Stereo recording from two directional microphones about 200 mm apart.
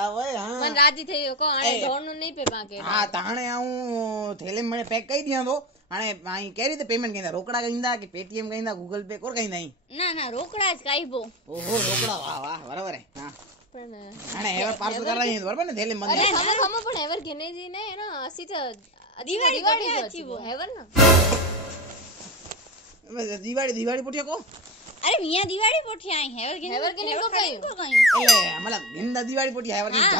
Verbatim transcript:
આવે હા મને રાજી થઈ ગયો કો આને ધોણનું નહીં પે પાકે હા તાણે હું થેલે મને પેક કરી દિયા તો આને આઈ કે રીતે પેમેન્ટ કઈંદા રોકડા કઈંદા કે પેટીએમ કઈંદા ગૂગલ પે કોર કઈંદા ના ના રોકડા જ કાઈબો ઓહો રોકડા વાહ વાહ બરાબર હે હા પણ આને એવર પાર્સલ કરાવી બરાબર ને થેલે મને હમે હમે પણ એવર કેને જી ને એના સીત દિવાળી દિવાળી અચીવો હેવર ના દિવાળી દિવાળી પોઠિયા કો अरे मियां दिवाली पोठी आई है और गिन હેવર કે કો કઈ એટલે મતલબ ગિંદા દિવાળી પોઠી હેવર કે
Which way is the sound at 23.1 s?
25° right (ahead or behind).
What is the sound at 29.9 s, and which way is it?
Speech, 30° left (ahead or behind).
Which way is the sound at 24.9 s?
30° left (ahead or behind).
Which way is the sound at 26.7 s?
20° left (ahead or behind).